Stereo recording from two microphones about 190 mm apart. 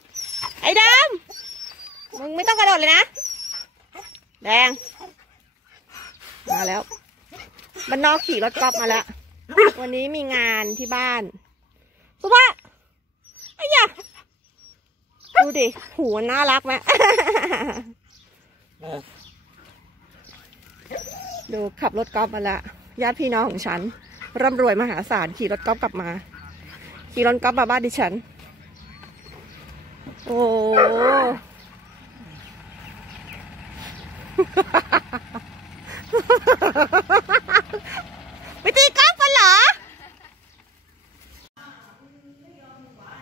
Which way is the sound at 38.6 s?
20° right (ahead or behind).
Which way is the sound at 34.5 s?
20° right (ahead or behind).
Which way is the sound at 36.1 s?
20° right (ahead or behind).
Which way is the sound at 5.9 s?
20° left (ahead or behind).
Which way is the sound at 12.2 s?
10° right (ahead or behind).